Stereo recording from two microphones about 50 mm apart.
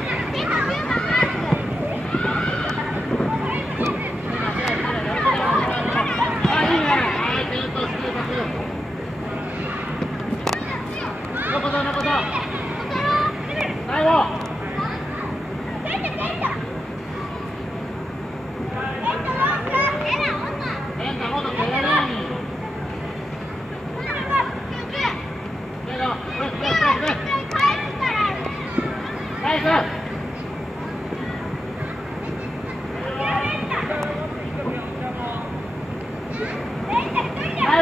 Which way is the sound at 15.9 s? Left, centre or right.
Right.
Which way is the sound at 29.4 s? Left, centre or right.
Centre.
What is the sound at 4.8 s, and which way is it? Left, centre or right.
Run, centre.